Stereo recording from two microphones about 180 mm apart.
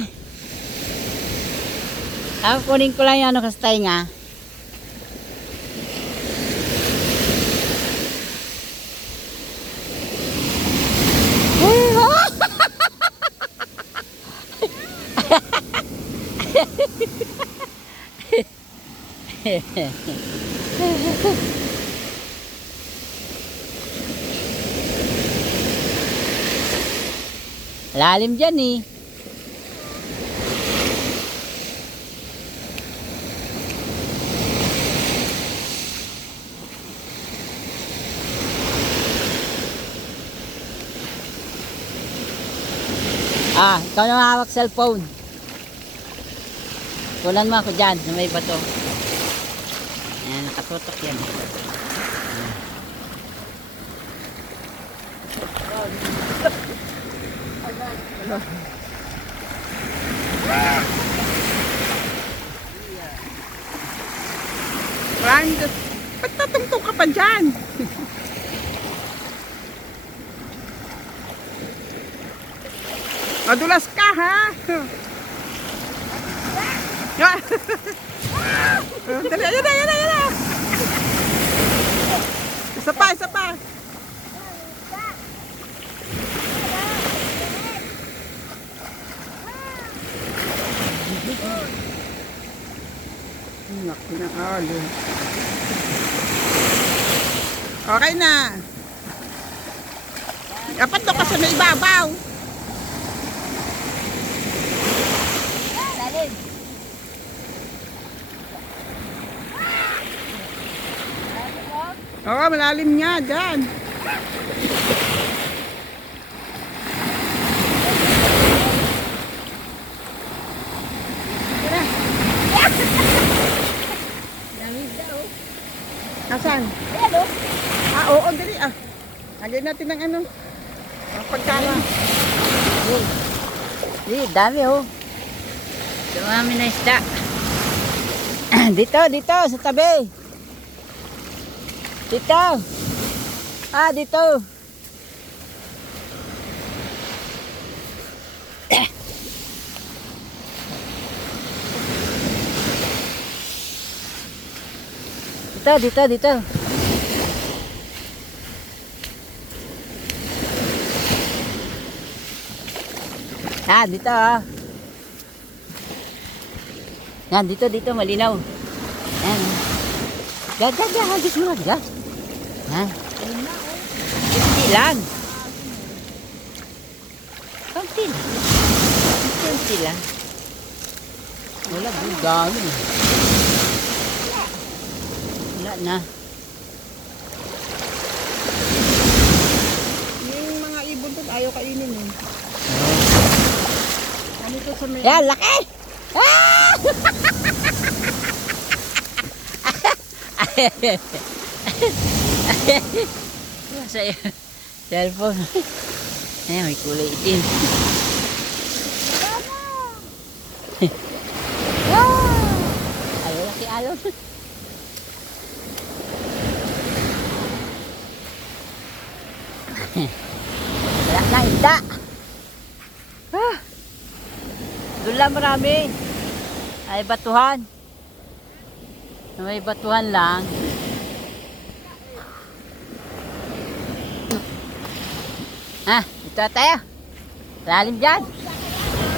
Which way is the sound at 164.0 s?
10° left (ahead or behind).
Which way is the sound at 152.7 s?
55° left (ahead or behind).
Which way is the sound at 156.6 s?
45° left (ahead or behind).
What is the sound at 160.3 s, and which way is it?
Waves, 45° left (ahead or behind).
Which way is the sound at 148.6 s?
50° left (ahead or behind).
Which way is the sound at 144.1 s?
25° left (ahead or behind).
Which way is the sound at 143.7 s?
Centre (ahead or behind).